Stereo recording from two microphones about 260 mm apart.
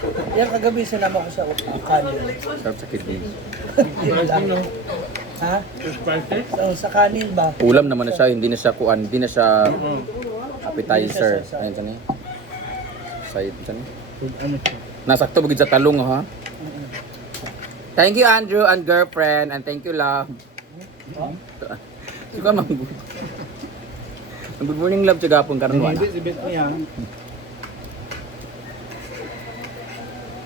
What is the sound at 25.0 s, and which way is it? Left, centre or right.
Speech, centre.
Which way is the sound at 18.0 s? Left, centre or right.
Centre.